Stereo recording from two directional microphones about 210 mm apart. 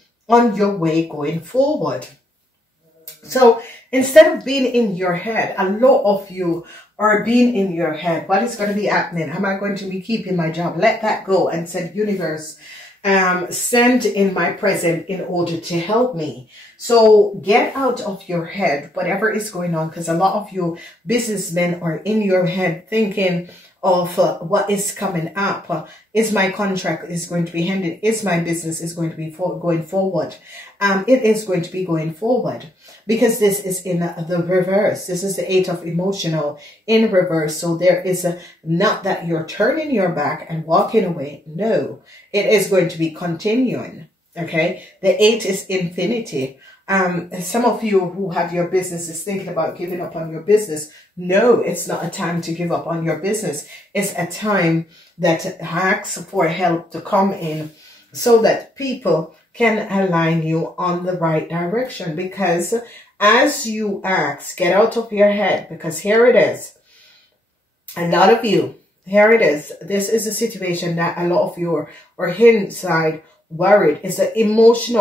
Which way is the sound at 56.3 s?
Centre (ahead or behind).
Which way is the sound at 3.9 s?
Centre (ahead or behind).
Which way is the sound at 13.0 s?
25° left (ahead or behind).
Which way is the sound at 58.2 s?
15° left (ahead or behind).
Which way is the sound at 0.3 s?
Centre (ahead or behind).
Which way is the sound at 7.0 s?
5° left (ahead or behind).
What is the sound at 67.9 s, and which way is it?
Speech, 5° left (ahead or behind).